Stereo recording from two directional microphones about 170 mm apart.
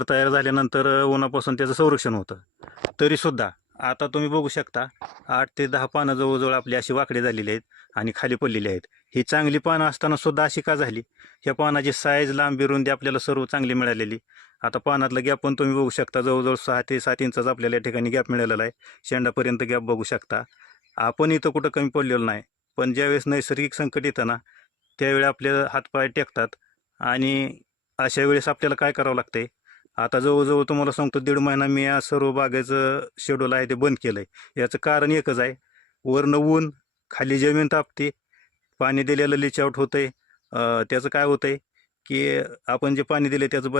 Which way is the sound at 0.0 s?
20° left (ahead or behind).